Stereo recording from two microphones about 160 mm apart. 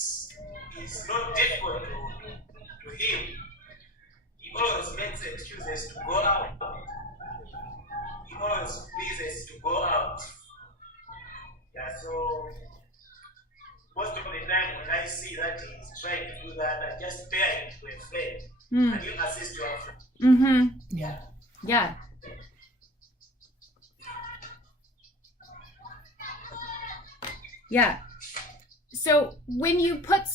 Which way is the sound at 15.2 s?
55° left (ahead or behind).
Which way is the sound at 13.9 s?
55° left (ahead or behind).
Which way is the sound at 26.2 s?
60° left (ahead or behind).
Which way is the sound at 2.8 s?
55° left (ahead or behind).